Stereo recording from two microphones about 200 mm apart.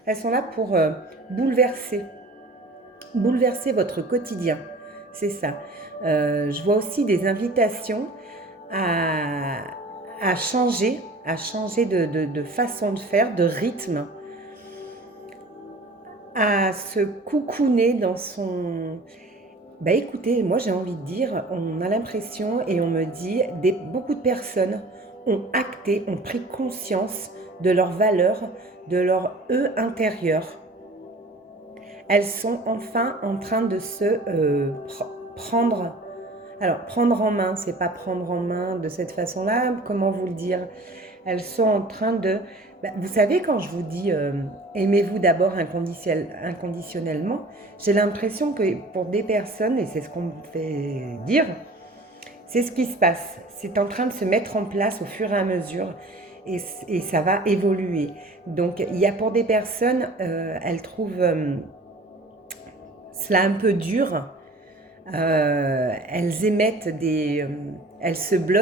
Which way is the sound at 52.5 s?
45° right (ahead or behind).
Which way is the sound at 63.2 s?
45° right (ahead or behind).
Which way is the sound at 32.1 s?
50° right (ahead or behind).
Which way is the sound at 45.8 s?
45° right (ahead or behind).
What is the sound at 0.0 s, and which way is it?
Speech, 45° right (ahead or behind).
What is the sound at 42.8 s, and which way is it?
A woman's voice, 45° right (ahead or behind).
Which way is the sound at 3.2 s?
45° right (ahead or behind).